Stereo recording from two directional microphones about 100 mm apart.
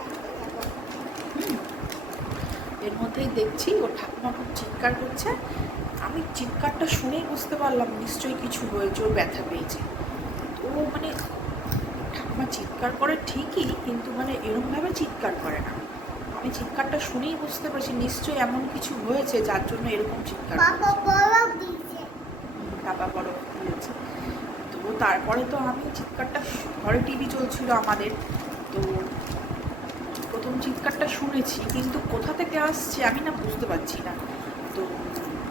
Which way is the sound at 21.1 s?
35° left (ahead or behind).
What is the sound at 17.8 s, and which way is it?
A woman's voice, 5° left (ahead or behind).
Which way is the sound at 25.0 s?
5° left (ahead or behind).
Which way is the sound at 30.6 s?
5° left (ahead or behind).